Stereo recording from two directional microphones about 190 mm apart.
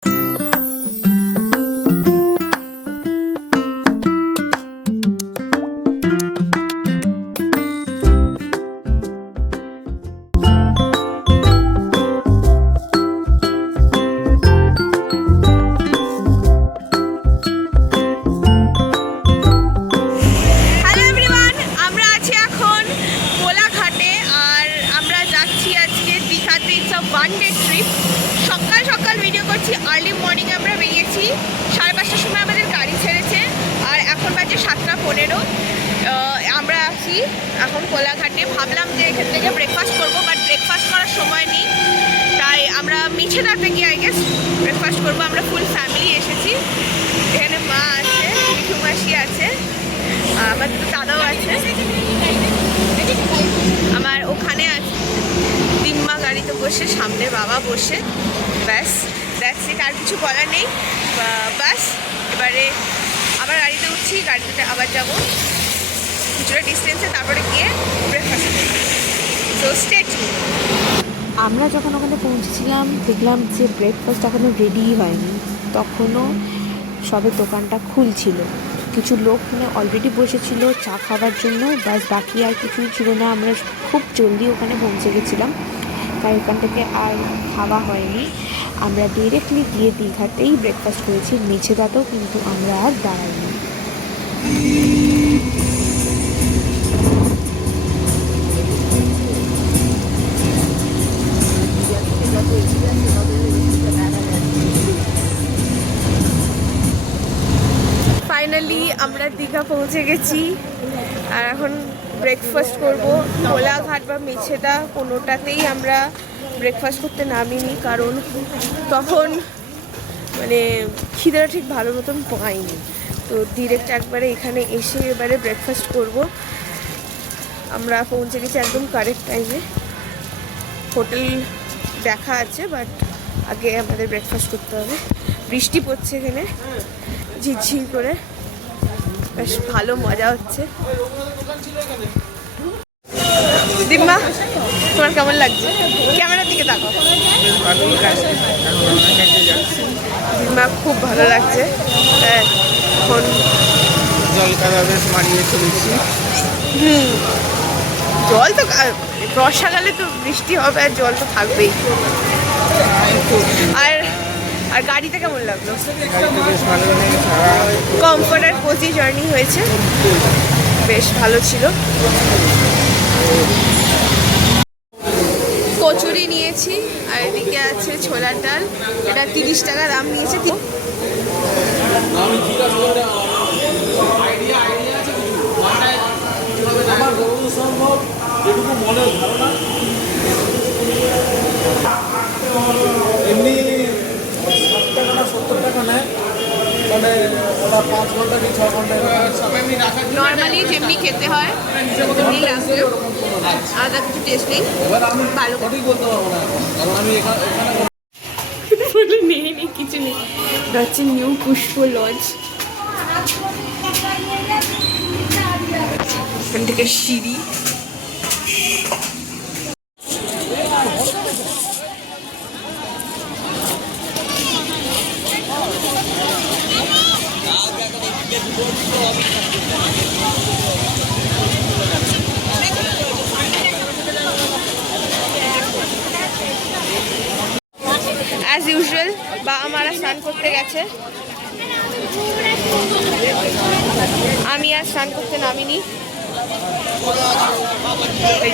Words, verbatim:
Early morning আমরা বেরিয়েছি, সাড়ে পাঁচটার সময় আমাদের গাড়ি ছেড়েছে আর এখন বাজে সাতটা পনেরো। আমরা আছি এখন কোলাঘাটে। ভাবলাম যে এখান থেকে ব্রেকফাস্ট করবো, বাট ব্রেকফাস্ট করার সময় নেই, তাই আমরা মিছেদাতে গিয়ে আই গেস ব্রেকফাস্ট করবো। আমরা ফুল ফ্যামিলি এসেছি, এখানে মা আছে, মিঠু মাসি আছে, আমাদের দাদাও আছে, আমার ওখানে আছে দিম্মা গাড়িতে বসে, সামনে বাবা বসে, ব্যাস দ্যাটস ইট, আর কিছু বলার নেই। বাস এবারে আবার গাড়িতে উঠছি, গাড়িতে আবার যাবো কিছুটা ডিস্টেন্সে, তারপরে গিয়ে ব্রেকফাস্ট করবো। So stay tuned. আমরা যখন ওখানে পৌঁছেছিলাম দেখলাম যে ব্রেকফাস্ট এখনও রেডি হয়নি, তখনও সবে দোকানটা খুলছিল। কিছু লোক মানে অলরেডি বসেছিল চা খাওয়ার জন্য, বাস বাকি আর কিছুই ছিল না। আমরা খুব জলদি ওখানে পৌঁছে গেছিলাম, তাই ওখান থেকে আর খাওয়া হয়নি। আমরা ডিরেক্টলি গিয়ে দীঘাতেই ব্রেকফাস্ট করেছি, মেছেদাতেও কিন্তু আমরা আর দাঁড়াইনি। ফাইনালি আমরা দীঘা পৌঁছে গেছি আর এখন ব্রেকফাস্ট করব। কোলাঘাট বা মেছেদা কোনোটাতেই আমরা ব্রেকফাস্ট করতে নামিনি, কারণ তখন মানে খিদেটা ঠিক ভালো মতন পাইনি। তো ডিরেক্ট একবারে এখানে এসে এবারে ব্রেকফাস্ট করব। আমরা পৌঁছে গেছি একদম কারেক্ট টাইমে। হোটেল দেখা আছে, বাট আগে আমাদের ব্রেকফাস্ট করতে হবে। বৃষ্টি পড়ছে এখানে ঝিরঝির করে, বেশ ভালো মজা হচ্ছে। দিম্মা তোমার কেমন লাগছে? ক্যামেরার দিকে তাকো। দিম্মা খুব ভালো লাগছে। এখন জল বেশ মারিয়ে চলেছি। হুম জল তো বর্ষাকালে তো বৃষ্টি হবে আর জল তো থাকবেই। আর আর গাড়িতে কেমন লাগলো? কমফোর্ট আর কোজি জার্নি হয়েছে, বেশ ভালো ছিল। কচুরি নিয়েছি আর এদিকে আছে ছোলার ডাল, এটা তিরিশ টাকা দাম নিয়েছে। এমনি ষাট টাকা না সত্তর টাকা নেয়, মানে ওরা পাঁচ ঘন্টা কি ছ ঘন্টা নর্মালি যেমনি খেতে হয় তেমনি লাগবে, আলাদা কিছু টেস্ট নেই। ভালো সঠিক বলতে পারবো না, কারণ আমি এখানে নেই নেই কিছু নেই। এটা হচ্ছে নিউ পুষ্প লজ, এখান থেকে সিঁড়ি। অ্যাজ ইউজুয়াল বাবা মারা স্নান করতে গেছে, আমি আর স্নান করতে নামিনি।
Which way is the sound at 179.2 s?
20° right (ahead or behind).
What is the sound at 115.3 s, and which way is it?
Speech, 10° right (ahead or behind).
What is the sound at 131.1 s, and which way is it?
Speech, 15° right (ahead or behind).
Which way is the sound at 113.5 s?
15° right (ahead or behind).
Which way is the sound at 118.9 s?
15° right (ahead or behind).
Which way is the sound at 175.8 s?
10° right (ahead or behind).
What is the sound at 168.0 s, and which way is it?
Speech, 5° left (ahead or behind).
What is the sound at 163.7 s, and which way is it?
Speech, 5° left (ahead or behind).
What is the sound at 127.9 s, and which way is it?
Speech, 10° right (ahead or behind).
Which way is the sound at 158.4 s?
Centre (ahead or behind).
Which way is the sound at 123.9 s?
10° right (ahead or behind).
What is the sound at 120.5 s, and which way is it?
Speech, 15° right (ahead or behind).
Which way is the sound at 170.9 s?
5° left (ahead or behind).